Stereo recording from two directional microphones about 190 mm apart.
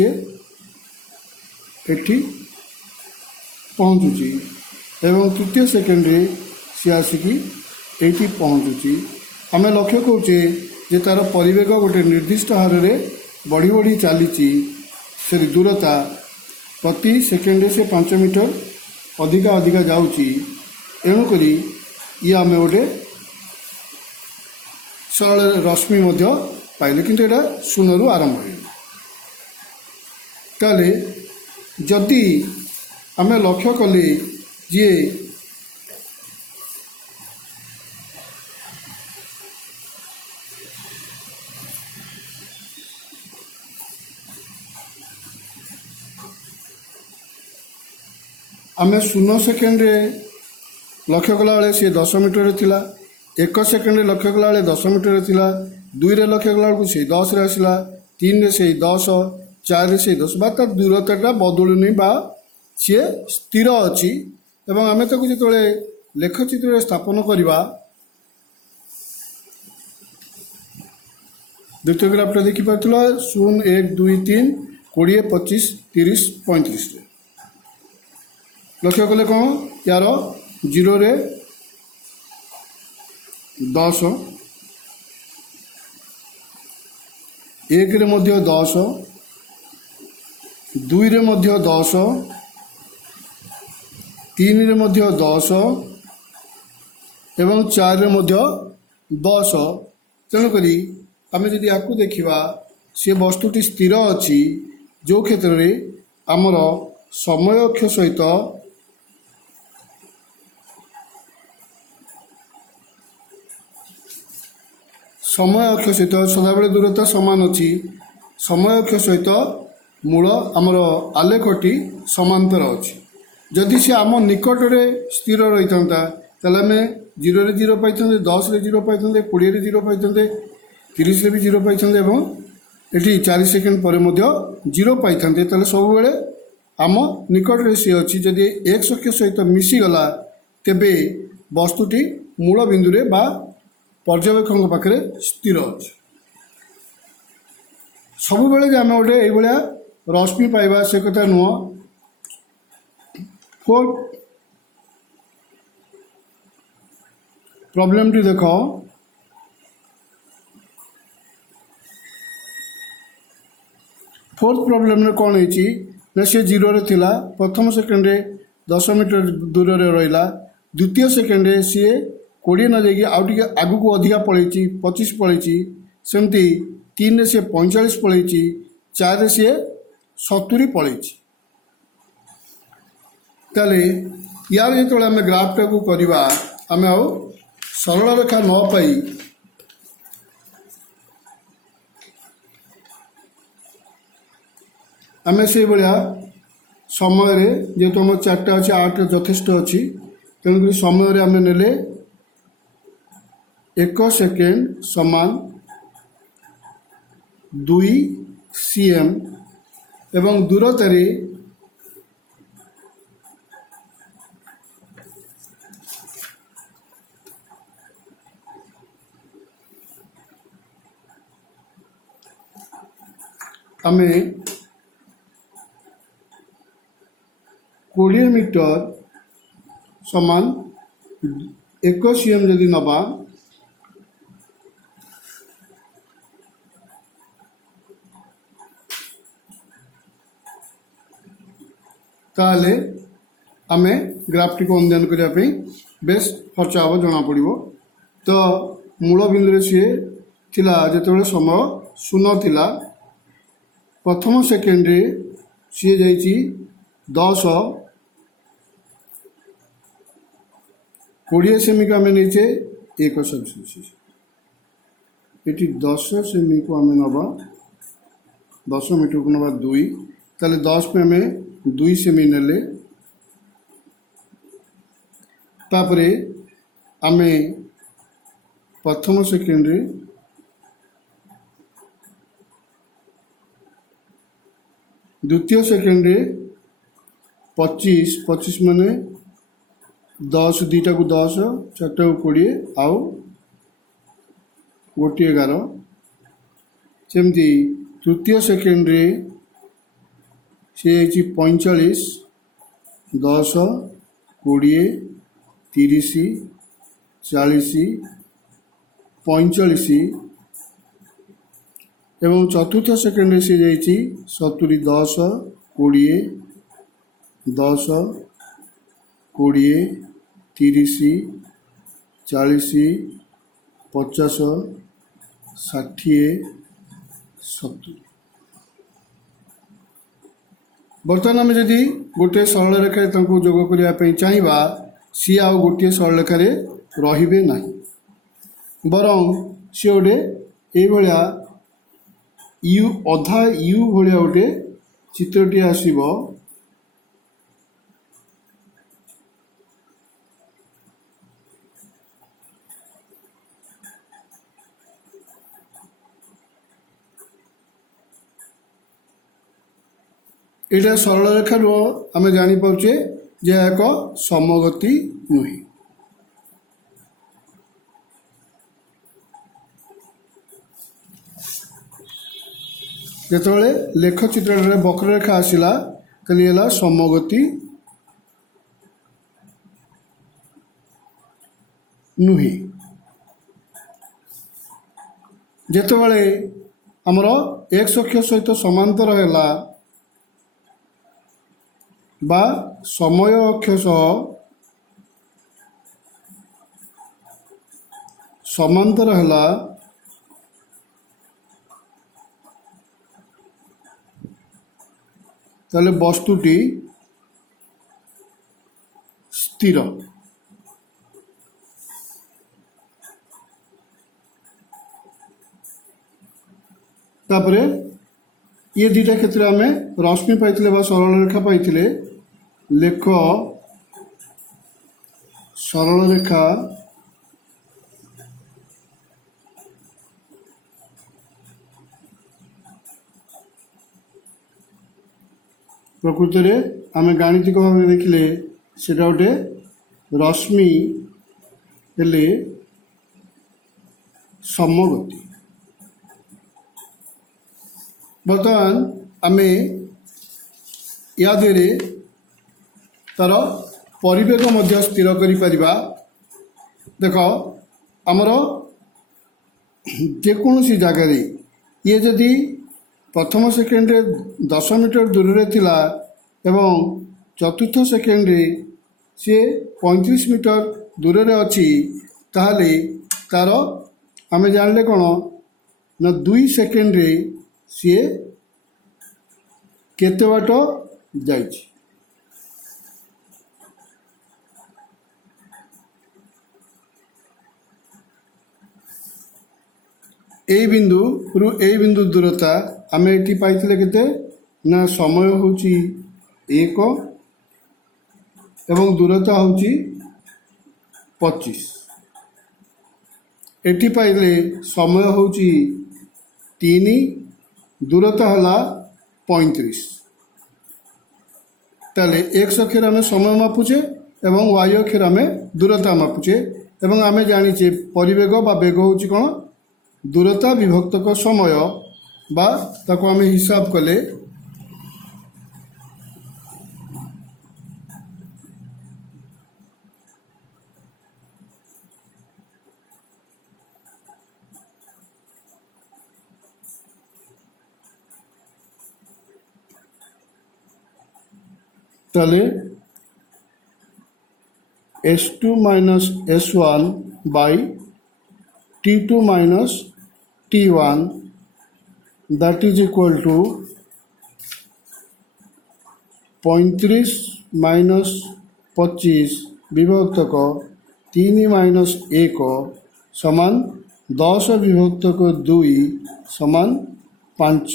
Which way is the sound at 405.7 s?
50° left (ahead or behind).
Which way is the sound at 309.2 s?
45° left (ahead or behind).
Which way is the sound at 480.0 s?
45° left (ahead or behind).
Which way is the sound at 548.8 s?
35° left (ahead or behind).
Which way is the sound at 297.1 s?
50° left (ahead or behind).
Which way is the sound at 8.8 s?
40° left (ahead or behind).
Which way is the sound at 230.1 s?
45° left (ahead or behind).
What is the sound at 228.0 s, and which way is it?
Speech, 45° left (ahead or behind).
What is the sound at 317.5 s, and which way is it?
Speech, 55° left (ahead or behind).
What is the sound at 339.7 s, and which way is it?
Speech, 40° left (ahead or behind).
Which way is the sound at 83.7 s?
55° left (ahead or behind).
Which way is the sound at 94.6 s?
55° left (ahead or behind).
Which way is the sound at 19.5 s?
45° left (ahead or behind).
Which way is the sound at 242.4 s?
55° left (ahead or behind).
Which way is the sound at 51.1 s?
55° left (ahead or behind).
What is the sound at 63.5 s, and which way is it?
Speech, 60° left (ahead or behind).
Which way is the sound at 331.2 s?
55° left (ahead or behind).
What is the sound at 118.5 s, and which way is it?
Speech, 55° left (ahead or behind).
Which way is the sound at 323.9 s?
45° left (ahead or behind).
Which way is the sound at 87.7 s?
55° left (ahead or behind).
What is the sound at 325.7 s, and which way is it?
Speech, 50° left (ahead or behind).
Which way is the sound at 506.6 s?
45° left (ahead or behind).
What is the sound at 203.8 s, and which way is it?
Speech, 50° left (ahead or behind).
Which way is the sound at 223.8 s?
55° left (ahead or behind).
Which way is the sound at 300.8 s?
55° left (ahead or behind).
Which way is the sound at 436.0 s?
40° left (ahead or behind).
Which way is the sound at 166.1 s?
55° left (ahead or behind).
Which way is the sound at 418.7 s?
45° left (ahead or behind).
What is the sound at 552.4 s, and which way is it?
Speech, 35° left (ahead or behind).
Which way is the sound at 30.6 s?
55° left (ahead or behind).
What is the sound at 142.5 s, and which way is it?
Speech, 55° left (ahead or behind).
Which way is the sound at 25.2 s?
60° left (ahead or behind).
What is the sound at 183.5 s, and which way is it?
A man's voice, 60° left (ahead or behind).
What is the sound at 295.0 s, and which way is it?
Speech, 45° left (ahead or behind).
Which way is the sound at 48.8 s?
45° left (ahead or behind).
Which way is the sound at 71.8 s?
60° left (ahead or behind).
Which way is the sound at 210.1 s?
55° left (ahead or behind).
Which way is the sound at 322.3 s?
50° left (ahead or behind).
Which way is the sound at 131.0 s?
60° left (ahead or behind).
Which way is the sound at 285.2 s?
50° left (ahead or behind).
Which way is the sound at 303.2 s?
55° left (ahead or behind).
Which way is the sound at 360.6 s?
55° left (ahead or behind).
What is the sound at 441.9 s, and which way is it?
Speech, 40° left (ahead or behind).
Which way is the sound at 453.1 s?
55° left (ahead or behind).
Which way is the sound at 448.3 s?
55° left (ahead or behind).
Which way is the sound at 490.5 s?
55° left (ahead or behind).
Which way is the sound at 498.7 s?
40° left (ahead or behind).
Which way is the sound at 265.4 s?
45° left (ahead or behind).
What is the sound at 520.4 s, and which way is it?
Speech, 45° left (ahead or behind).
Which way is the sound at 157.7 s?
45° left (ahead or behind).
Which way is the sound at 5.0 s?
45° left (ahead or behind).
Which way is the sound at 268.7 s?
40° left (ahead or behind).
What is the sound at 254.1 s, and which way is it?
Speech, 50° left (ahead or behind).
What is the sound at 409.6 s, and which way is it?
Speech, 50° left (ahead or behind).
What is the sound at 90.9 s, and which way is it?
Speech, 55° left (ahead or behind).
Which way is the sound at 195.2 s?
50° left (ahead or behind).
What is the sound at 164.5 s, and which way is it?
Speech, 50° left (ahead or behind).